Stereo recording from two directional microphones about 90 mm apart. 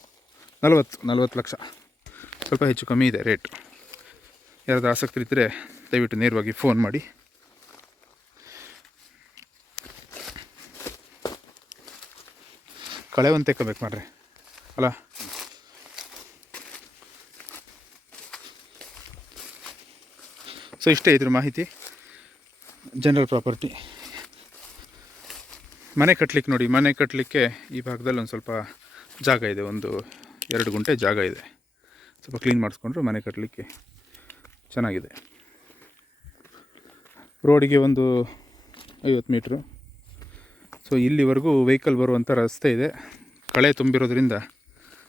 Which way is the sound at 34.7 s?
15° left (ahead or behind).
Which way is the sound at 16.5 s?
15° left (ahead or behind).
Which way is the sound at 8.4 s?
35° right (ahead or behind).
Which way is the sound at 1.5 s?
45° left (ahead or behind).